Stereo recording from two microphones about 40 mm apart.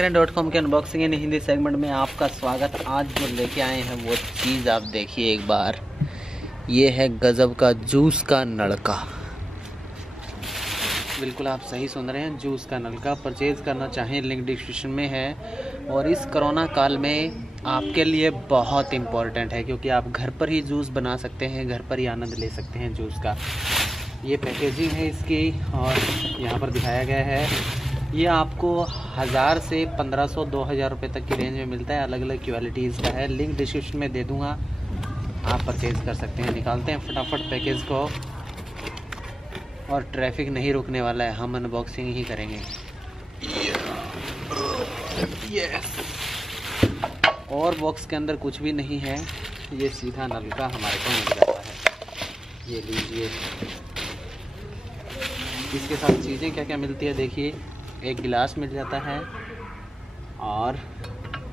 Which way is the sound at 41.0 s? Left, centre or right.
Right.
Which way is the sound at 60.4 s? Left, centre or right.
Centre.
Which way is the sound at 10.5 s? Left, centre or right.
Centre.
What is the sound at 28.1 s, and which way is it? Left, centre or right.
Speech, centre.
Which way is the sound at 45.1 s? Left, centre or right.
Centre.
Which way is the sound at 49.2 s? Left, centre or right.
Centre.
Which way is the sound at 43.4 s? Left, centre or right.
Centre.